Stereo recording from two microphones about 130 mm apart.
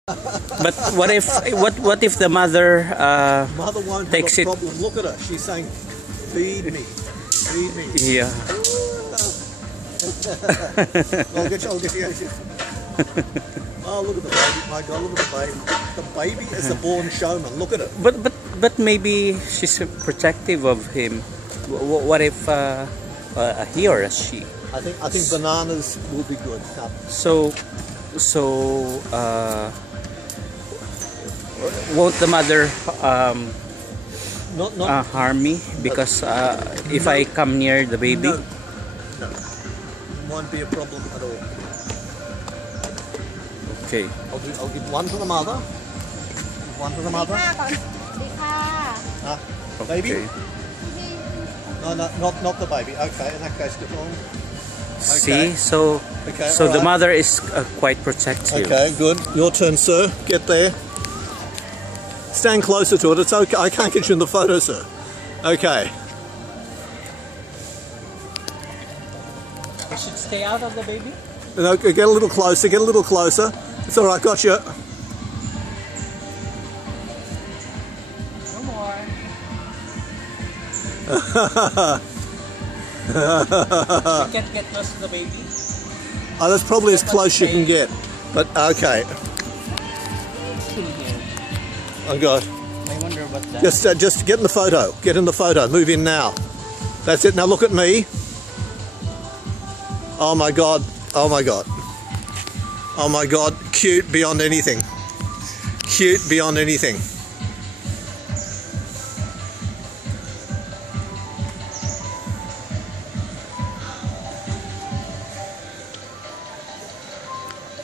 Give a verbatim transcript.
But what if what what if the mother uh, mother won't takes have a problem. It? Look at her. She's saying, "Feed me, feed me." Yeah. I'll get you. I'll get you. Oh, look at the baby! My God, look at the baby. The baby is a born showman. Look at it. But but but maybe she's protective of him. What if uh, a he or a she? I think I think bananas will be good. So so. Uh, Won't the mother um, not, not, uh, harm me because uh, if no, I come near the baby? No, no, won't be a problem at all. Okay. I'll give, I'll give one to the mother. One to the mother. Ah, baby? Okay. No, no, not not the baby. Okay, in that case, get on. Okay. See, so okay, so the right. mother is uh, quite protective. Okay, good. Your turn, sir. Get there. Stand closer to it. It's okay. I can't get you in the photo, sir. Okay. I should stay out of the baby? No, get a little closer. Get a little closer. It's all right. Got you. No more. Get get close to the baby. Oh, that's probably as close you can get. But okay. Oh God! I wonder what that. Just, uh, just get in the photo. Get in the photo. Move in now. That's it. Now look at me. Oh my God! Oh my God! Oh my God! Cute beyond anything. Cute beyond anything.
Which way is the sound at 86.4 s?
30° right (ahead or behind).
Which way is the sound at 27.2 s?
30° right (ahead or behind).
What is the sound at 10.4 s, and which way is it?
A man's voice, 20° right (ahead or behind).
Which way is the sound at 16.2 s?
25° right (ahead or behind).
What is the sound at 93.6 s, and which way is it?
Speech, 20° right (ahead or behind).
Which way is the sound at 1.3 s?
25° right (ahead or behind).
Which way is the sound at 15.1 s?
Centre (ahead or behind).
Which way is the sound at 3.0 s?
25° right (ahead or behind).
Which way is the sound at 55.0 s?
15° right (ahead or behind).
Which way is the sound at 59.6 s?
85° right.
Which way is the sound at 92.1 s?
15° right (ahead or behind).